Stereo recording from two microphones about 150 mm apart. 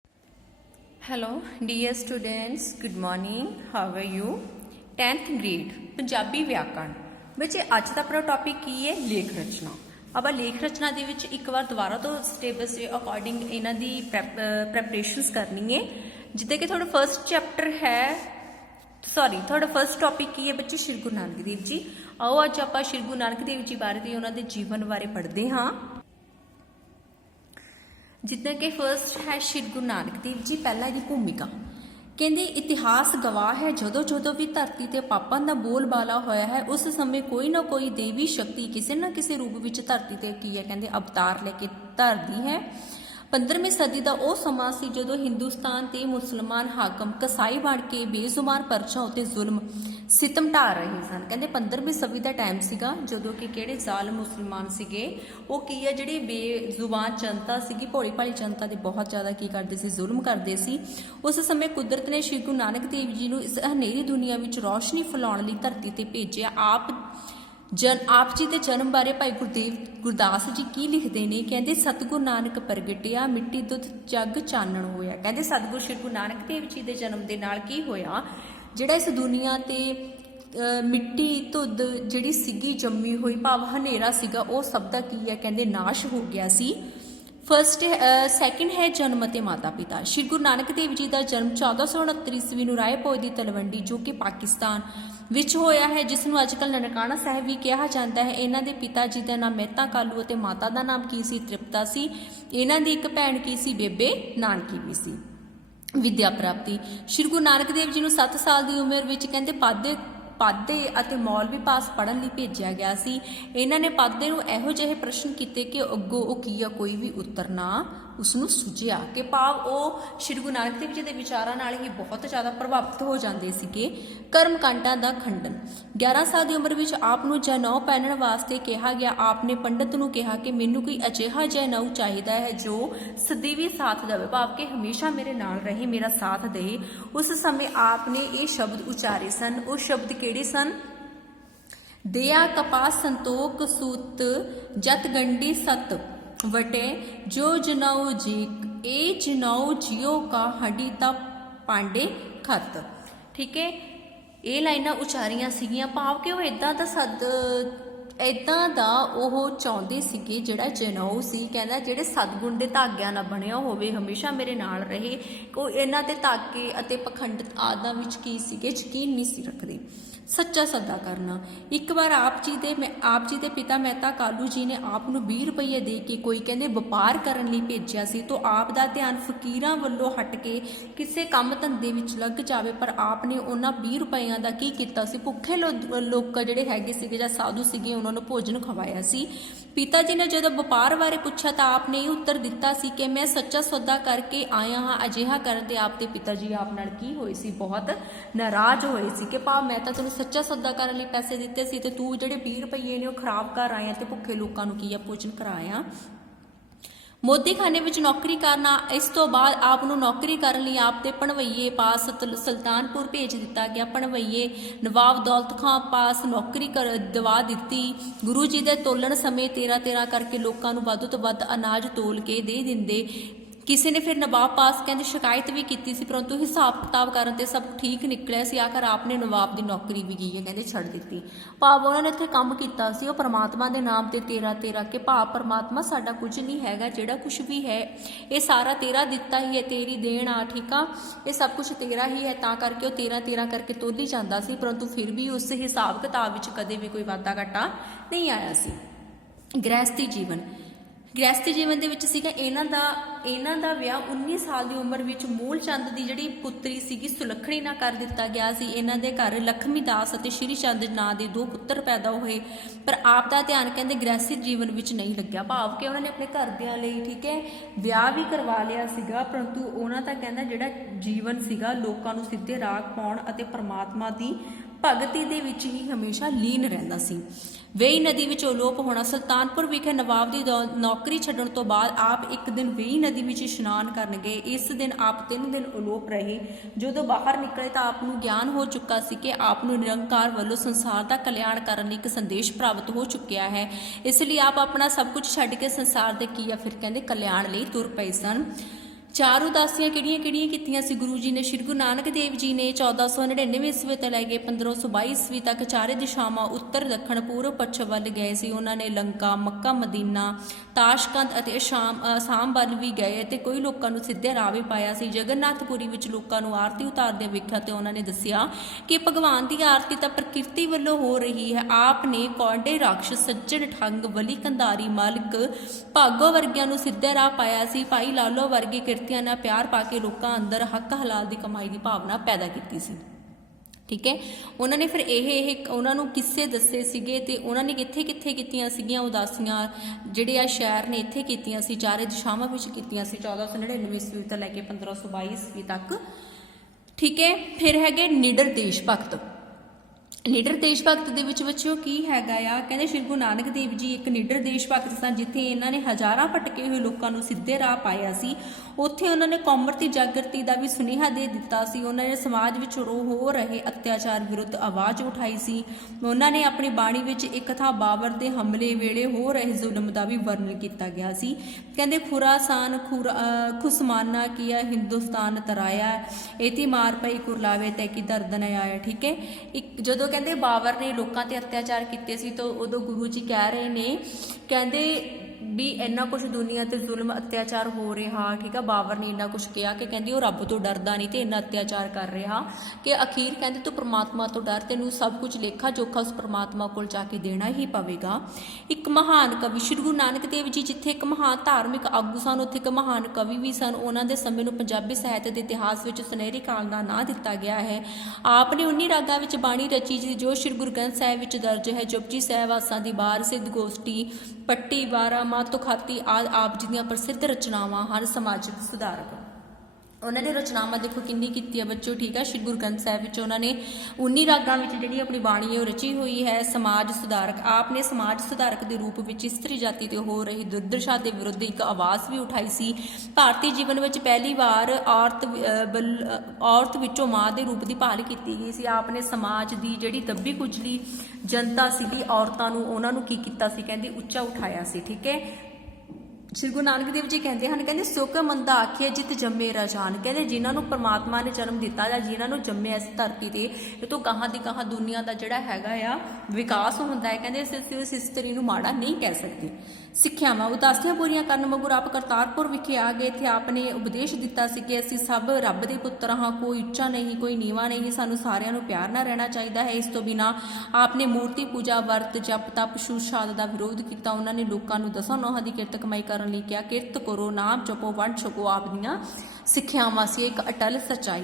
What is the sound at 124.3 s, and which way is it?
A woman's voice, 25° right (ahead or behind).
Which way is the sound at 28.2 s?
10° right (ahead or behind).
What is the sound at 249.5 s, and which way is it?
A woman's voice, 40° right (ahead or behind).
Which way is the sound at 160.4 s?
30° right (ahead or behind).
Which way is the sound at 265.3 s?
10° right (ahead or behind).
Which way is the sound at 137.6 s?
20° right (ahead or behind).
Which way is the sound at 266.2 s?
35° right (ahead or behind).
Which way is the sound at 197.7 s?
10° right (ahead or behind).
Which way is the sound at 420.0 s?
15° right (ahead or behind).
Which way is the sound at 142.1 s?
25° right (ahead or behind).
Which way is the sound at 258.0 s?
30° right (ahead or behind).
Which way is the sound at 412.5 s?
40° right (ahead or behind).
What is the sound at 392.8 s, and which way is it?
A woman's voice, 30° right (ahead or behind).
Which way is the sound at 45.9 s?
30° right (ahead or behind).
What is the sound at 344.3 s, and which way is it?
A woman's voice, 15° right (ahead or behind).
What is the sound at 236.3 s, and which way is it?
A woman's voice, 45° right (ahead or behind).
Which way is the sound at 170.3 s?
30° right (ahead or behind).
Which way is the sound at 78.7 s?
25° right (ahead or behind).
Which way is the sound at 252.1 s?
30° right (ahead or behind).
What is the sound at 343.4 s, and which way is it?
A woman's voice, 15° right (ahead or behind).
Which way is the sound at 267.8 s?
20° right (ahead or behind).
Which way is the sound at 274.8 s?
10° right (ahead or behind).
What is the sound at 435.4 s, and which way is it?
Speech, 45° right (ahead or behind).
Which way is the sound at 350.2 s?
30° right (ahead or behind).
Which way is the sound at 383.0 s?
30° right (ahead or behind).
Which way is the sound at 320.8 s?
50° right (ahead or behind).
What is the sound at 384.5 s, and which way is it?
A woman's voice, 30° right (ahead or behind).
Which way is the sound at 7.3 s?
15° right (ahead or behind).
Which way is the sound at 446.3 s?
25° right (ahead or behind).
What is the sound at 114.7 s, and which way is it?
A woman's voice, 30° right (ahead or behind).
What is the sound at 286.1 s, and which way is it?
A man's voice, 15° right (ahead or behind).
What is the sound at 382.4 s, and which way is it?
A woman's voice, 10° right (ahead or behind).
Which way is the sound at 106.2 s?
30° right (ahead or behind).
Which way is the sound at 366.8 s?
40° right (ahead or behind).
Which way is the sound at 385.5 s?
10° right (ahead or behind).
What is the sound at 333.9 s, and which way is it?
A woman's voice, 30° right (ahead or behind).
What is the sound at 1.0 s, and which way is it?
A woman's voice, 10° left (ahead or behind).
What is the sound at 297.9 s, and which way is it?
A woman's voice, 40° right (ahead or behind).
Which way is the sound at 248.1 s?
20° right (ahead or behind).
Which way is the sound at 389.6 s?
30° right (ahead or behind).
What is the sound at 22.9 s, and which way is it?
A woman's voice, 5° right (ahead or behind).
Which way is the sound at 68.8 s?
30° right (ahead or behind).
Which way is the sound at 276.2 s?
35° right (ahead or behind).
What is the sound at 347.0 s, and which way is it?
A woman's voice, 40° right (ahead or behind).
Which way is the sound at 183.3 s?
30° right (ahead or behind).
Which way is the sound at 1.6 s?
10° right (ahead or behind).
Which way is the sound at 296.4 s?
30° right (ahead or behind).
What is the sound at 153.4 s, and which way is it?
A woman's voice, 10° right (ahead or behind).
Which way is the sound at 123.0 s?
25° right (ahead or behind).